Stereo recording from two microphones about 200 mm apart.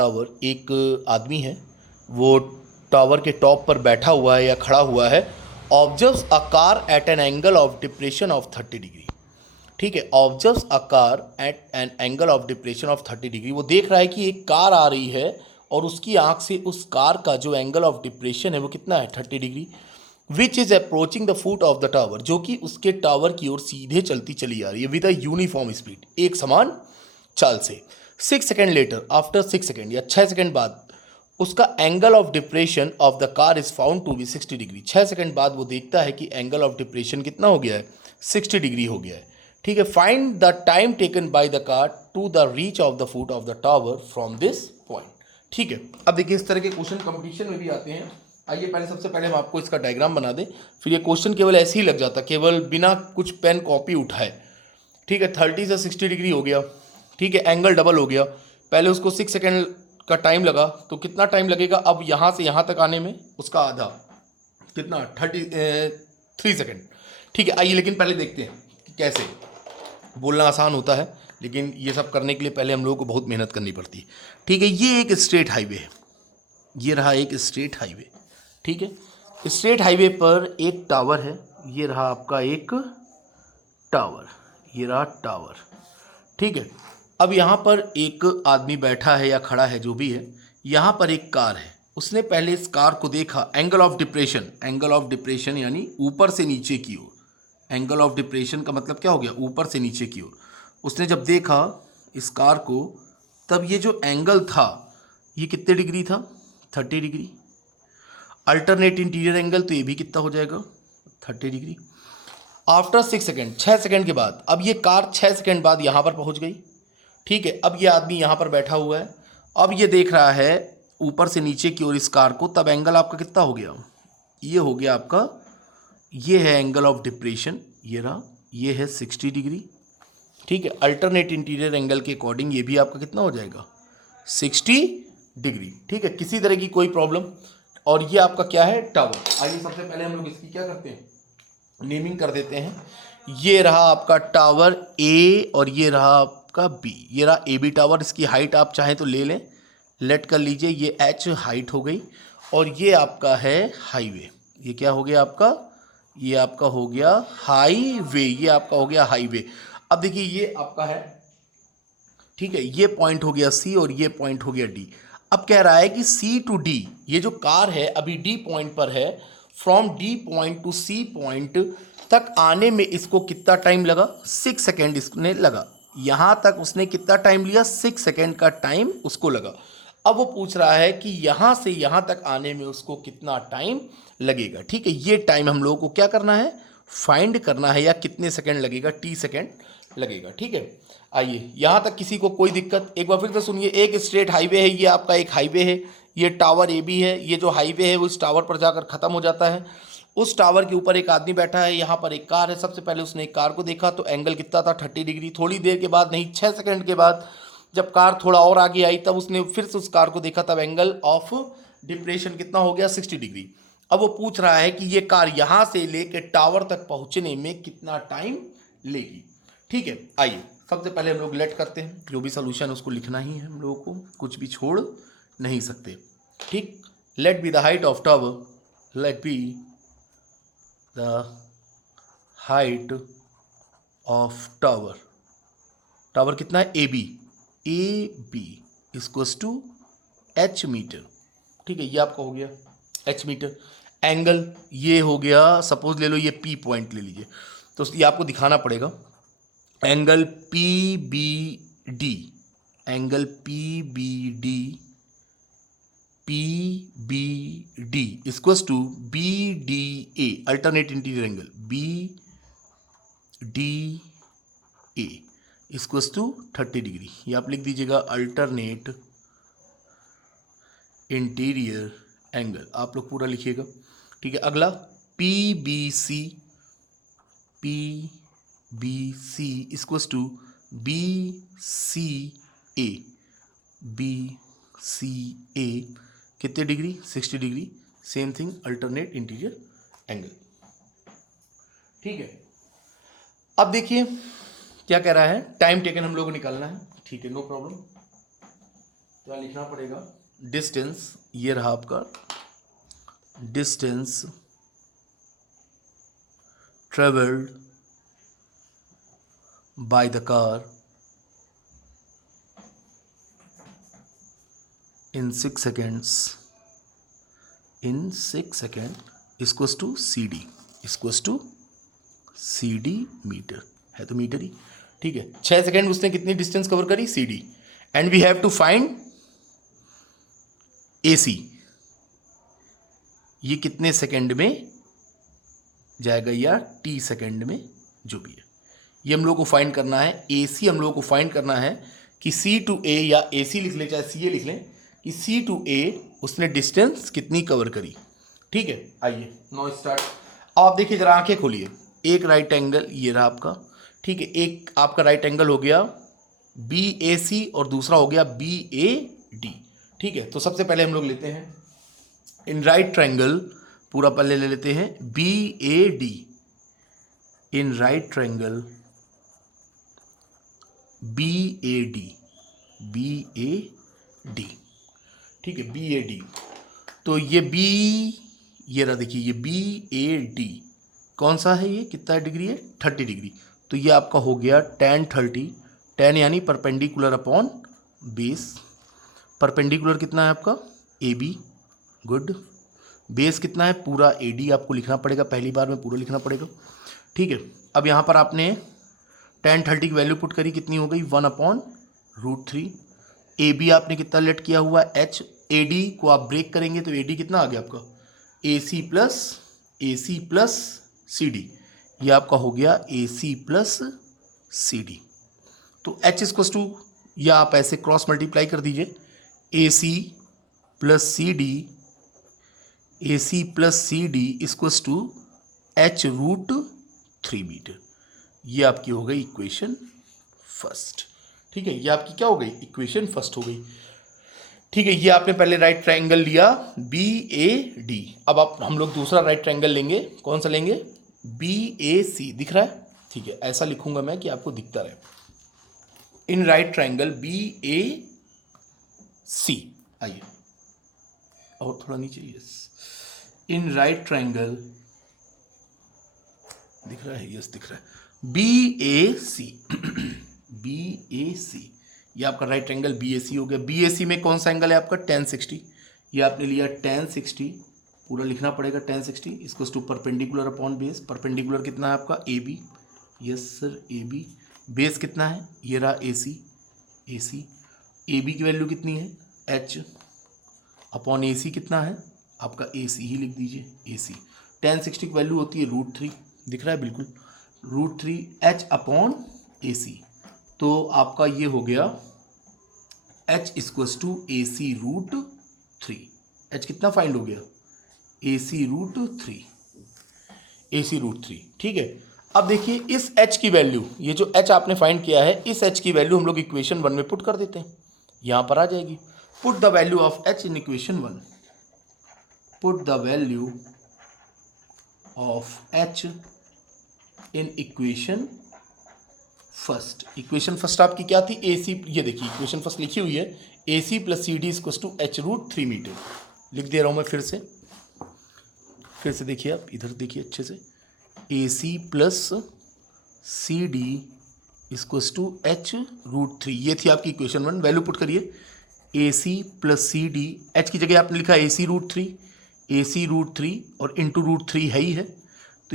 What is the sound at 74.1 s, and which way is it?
A man's voice, centre (ahead or behind).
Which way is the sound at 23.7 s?
30° right (ahead or behind).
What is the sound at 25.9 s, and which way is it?
Speech, 30° right (ahead or behind).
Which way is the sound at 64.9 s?
45° right (ahead or behind).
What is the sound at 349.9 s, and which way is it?
Speech, 40° right (ahead or behind).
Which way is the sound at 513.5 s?
15° right (ahead or behind).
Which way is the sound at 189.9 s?
30° right (ahead or behind).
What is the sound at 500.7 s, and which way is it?
Speech, 25° right (ahead or behind).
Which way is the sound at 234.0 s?
75° right (ahead or behind).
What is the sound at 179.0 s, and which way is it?
A man's voice, 75° right (ahead or behind).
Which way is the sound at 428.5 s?
85° right.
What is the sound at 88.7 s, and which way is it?
A man's voice, 90° right.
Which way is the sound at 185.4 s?
80° right.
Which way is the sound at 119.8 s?
70° right (ahead or behind).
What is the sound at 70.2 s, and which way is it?
A man's voice, 40° right (ahead or behind).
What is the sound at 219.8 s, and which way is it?
Speech, 40° right (ahead or behind).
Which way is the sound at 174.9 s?
90° right.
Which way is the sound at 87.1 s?
35° right (ahead or behind).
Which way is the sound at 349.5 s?
30° right (ahead or behind).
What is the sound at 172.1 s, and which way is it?
Speech, 40° right (ahead or behind).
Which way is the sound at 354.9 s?
60° right (ahead or behind).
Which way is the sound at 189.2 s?
50° right (ahead or behind).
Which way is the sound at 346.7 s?
60° right (ahead or behind).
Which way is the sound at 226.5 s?
30° right (ahead or behind).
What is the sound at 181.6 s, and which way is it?
Speech, 60° right (ahead or behind).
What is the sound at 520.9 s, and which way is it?
Speech, 35° right (ahead or behind).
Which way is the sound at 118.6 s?
35° right (ahead or behind).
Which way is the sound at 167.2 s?
40° right (ahead or behind).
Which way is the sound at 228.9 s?
55° right (ahead or behind).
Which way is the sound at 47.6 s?
40° right (ahead or behind).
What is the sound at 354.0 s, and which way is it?
Speech, 45° right (ahead or behind).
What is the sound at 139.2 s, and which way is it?
Speech, 40° right (ahead or behind).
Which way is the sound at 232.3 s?
55° right (ahead or behind).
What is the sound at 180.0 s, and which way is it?
Speech, 35° right (ahead or behind).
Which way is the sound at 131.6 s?
70° right (ahead or behind).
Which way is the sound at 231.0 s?
70° right (ahead or behind).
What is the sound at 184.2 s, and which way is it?
Speech, 40° right (ahead or behind).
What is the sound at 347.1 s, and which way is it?
Speech, 80° right.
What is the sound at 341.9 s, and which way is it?
Speech, 45° right (ahead or behind).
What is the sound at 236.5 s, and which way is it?
Speech, 75° right (ahead or behind).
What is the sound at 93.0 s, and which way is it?
A man's voice, 5° right (ahead or behind).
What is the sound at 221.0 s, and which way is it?
A man's voice, 45° right (ahead or behind).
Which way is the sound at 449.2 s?
15° right (ahead or behind).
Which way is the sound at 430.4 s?
90° right.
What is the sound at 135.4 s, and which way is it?
Speech, 15° right (ahead or behind).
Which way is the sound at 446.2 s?
45° right (ahead or behind).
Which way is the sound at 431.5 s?
30° right (ahead or behind).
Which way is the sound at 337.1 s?
90° right.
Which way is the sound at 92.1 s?
55° right (ahead or behind).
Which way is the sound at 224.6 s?
85° right.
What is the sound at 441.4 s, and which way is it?
Speech, 45° right (ahead or behind).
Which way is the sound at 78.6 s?
30° right (ahead or behind).